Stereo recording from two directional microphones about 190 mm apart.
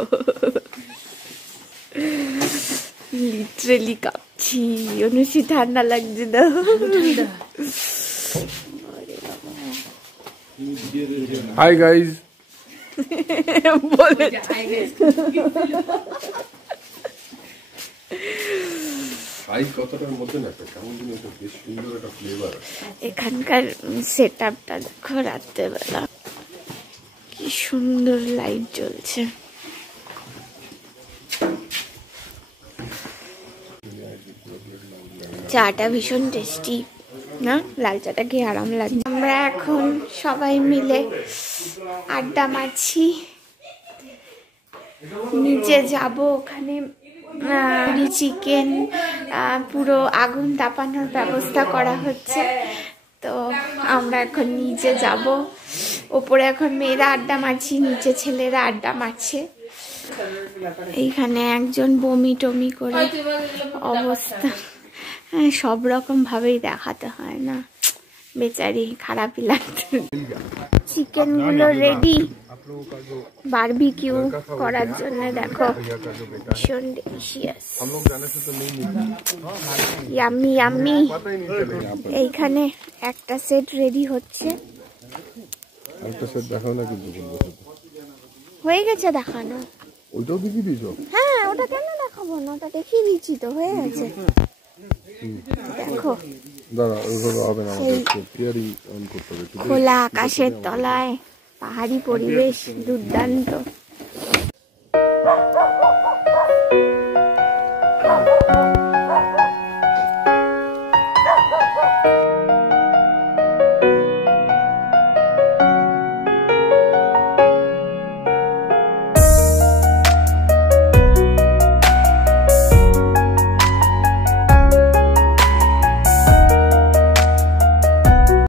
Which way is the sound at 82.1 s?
10° right (ahead or behind).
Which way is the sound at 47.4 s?
10° right (ahead or behind).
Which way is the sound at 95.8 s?
15° right (ahead or behind).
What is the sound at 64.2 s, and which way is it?
Speech, 5° right (ahead or behind).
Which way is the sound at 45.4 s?
Centre (ahead or behind).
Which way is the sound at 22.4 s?
5° right (ahead or behind).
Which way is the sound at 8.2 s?
Centre (ahead or behind).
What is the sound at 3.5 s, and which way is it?
Speech, centre (ahead or behind).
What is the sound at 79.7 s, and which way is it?
A woman's voice, 10° left (ahead or behind).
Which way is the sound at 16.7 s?
10° right (ahead or behind).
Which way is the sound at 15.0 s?
15° right (ahead or behind).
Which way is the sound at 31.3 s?
65° right (ahead or behind).